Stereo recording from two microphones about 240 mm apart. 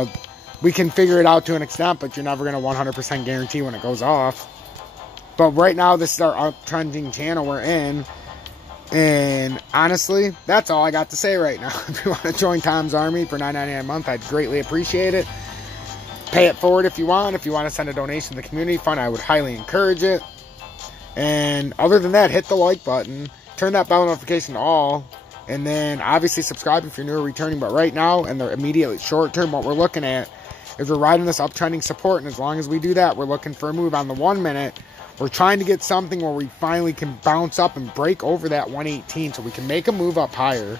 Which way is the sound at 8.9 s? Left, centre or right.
Centre.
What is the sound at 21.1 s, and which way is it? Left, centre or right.
Speech, centre.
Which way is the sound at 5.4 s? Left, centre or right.
Centre.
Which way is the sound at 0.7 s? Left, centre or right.
Centre.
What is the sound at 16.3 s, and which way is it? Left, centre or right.
Speech, centre.